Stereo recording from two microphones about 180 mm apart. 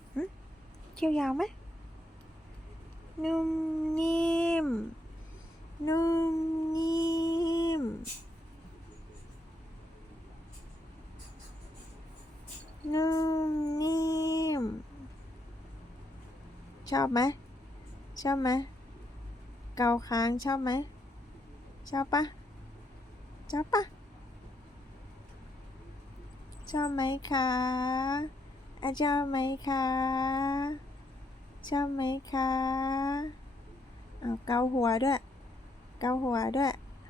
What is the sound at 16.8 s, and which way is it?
A woman's voice, 20° left (ahead or behind).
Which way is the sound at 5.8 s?
20° left (ahead or behind).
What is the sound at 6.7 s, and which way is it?
Mantra, 20° left (ahead or behind).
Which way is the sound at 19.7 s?
20° left (ahead or behind).